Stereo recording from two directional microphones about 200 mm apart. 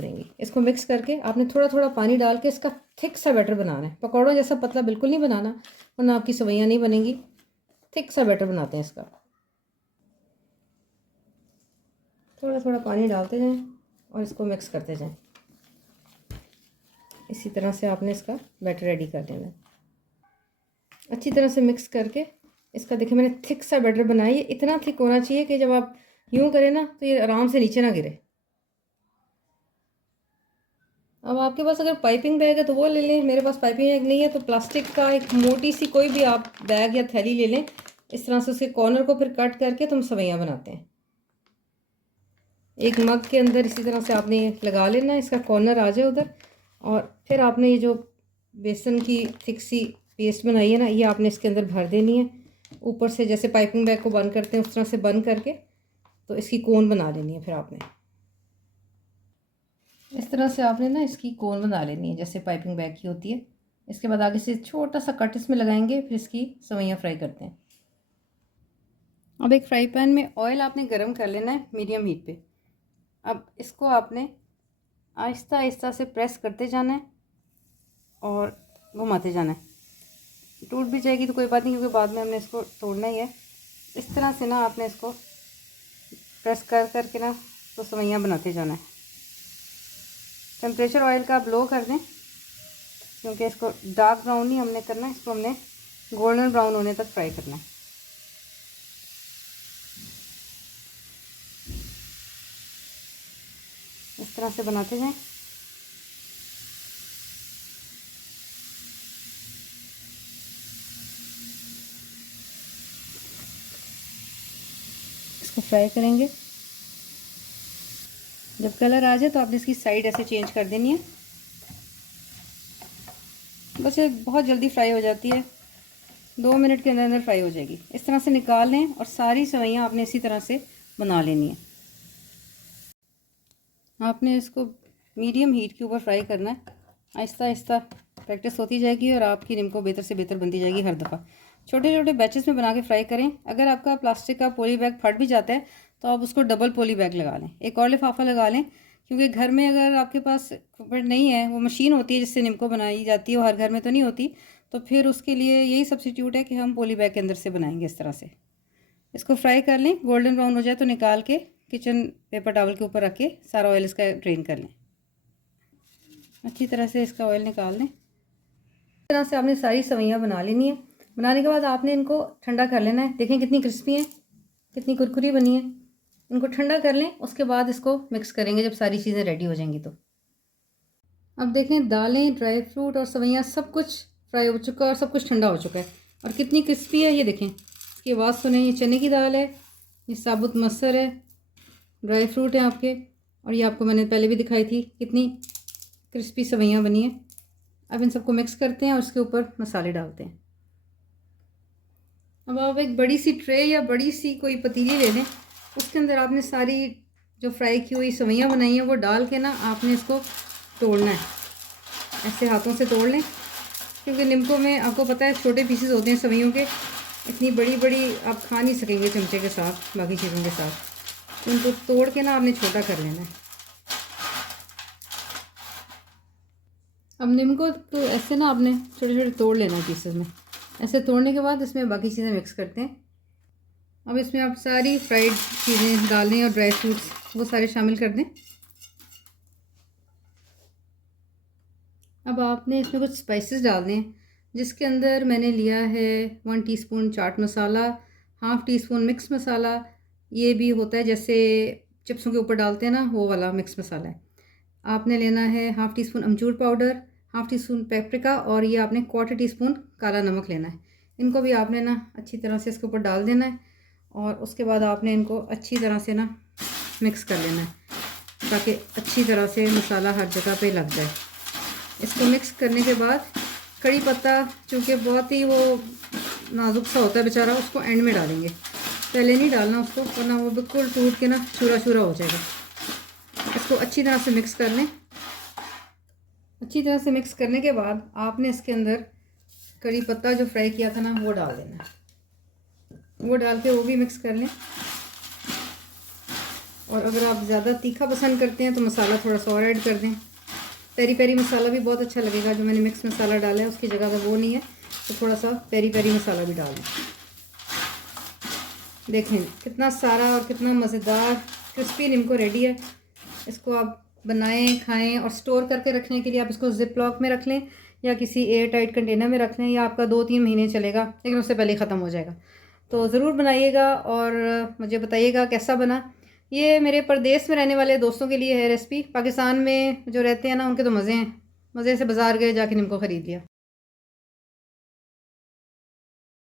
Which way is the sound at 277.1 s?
60° right (ahead or behind).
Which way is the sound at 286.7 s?
25° right (ahead or behind).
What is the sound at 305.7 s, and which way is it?
Speech, 60° right (ahead or behind).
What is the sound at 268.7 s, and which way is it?
Speech, 60° right (ahead or behind).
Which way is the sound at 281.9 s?
60° right (ahead or behind).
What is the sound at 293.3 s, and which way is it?
Speech, 60° right (ahead or behind).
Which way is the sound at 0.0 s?
35° right (ahead or behind).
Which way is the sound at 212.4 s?
60° right (ahead or behind).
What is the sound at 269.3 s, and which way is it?
Speech, 60° right (ahead or behind).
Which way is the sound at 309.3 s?
60° right (ahead or behind).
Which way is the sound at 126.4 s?
35° left (ahead or behind).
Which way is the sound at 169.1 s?
5° right (ahead or behind).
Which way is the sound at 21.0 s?
40° right (ahead or behind).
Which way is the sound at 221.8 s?
60° right (ahead or behind).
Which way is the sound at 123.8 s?
30° left (ahead or behind).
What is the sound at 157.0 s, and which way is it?
Speech, 40° left (ahead or behind).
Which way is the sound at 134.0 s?
40° left (ahead or behind).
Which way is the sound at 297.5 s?
60° right (ahead or behind).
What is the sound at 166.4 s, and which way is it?
Speech, 45° left (ahead or behind).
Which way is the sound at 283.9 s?
60° right (ahead or behind).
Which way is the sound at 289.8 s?
50° right (ahead or behind).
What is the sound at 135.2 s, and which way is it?
A woman's voice, 35° left (ahead or behind).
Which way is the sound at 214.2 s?
55° right (ahead or behind).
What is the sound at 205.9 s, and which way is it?
Speech, 60° right (ahead or behind).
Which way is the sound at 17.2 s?
40° right (ahead or behind).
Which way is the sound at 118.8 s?
35° left (ahead or behind).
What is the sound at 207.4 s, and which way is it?
A woman's voice, 40° right (ahead or behind).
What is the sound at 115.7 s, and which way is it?
Speech, 40° left (ahead or behind).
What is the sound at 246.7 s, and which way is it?
Speech, 45° right (ahead or behind).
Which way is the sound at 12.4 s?
35° right (ahead or behind).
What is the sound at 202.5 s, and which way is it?
A woman's voice, 30° right (ahead or behind).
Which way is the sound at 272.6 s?
60° right (ahead or behind).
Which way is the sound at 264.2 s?
40° right (ahead or behind).